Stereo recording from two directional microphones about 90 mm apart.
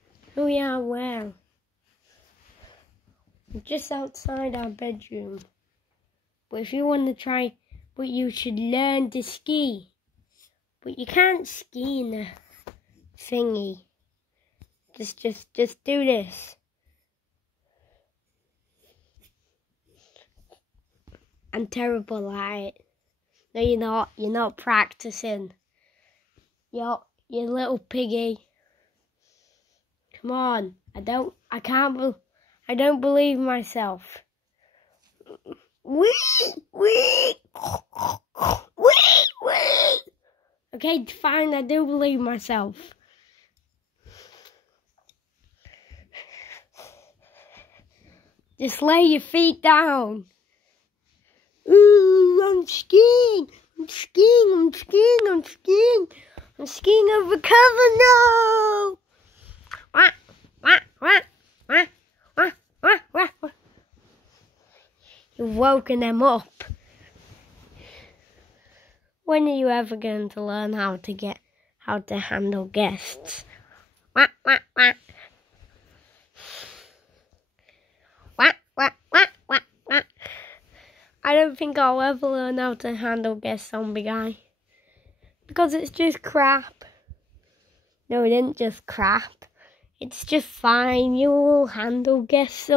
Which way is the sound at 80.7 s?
Centre (ahead or behind).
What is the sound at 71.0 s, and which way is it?
A woman's voice, 25° right (ahead or behind).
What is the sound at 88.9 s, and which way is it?
Speech, 40° right (ahead or behind).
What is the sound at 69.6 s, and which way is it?
A woman's voice, 10° right (ahead or behind).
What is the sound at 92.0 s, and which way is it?
Speech, 50° left (ahead or behind).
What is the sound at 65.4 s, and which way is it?
Speech, 10° right (ahead or behind).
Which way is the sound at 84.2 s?
20° right (ahead or behind).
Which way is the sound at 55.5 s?
5° right (ahead or behind).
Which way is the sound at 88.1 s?
30° right (ahead or behind).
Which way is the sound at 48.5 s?
20° left (ahead or behind).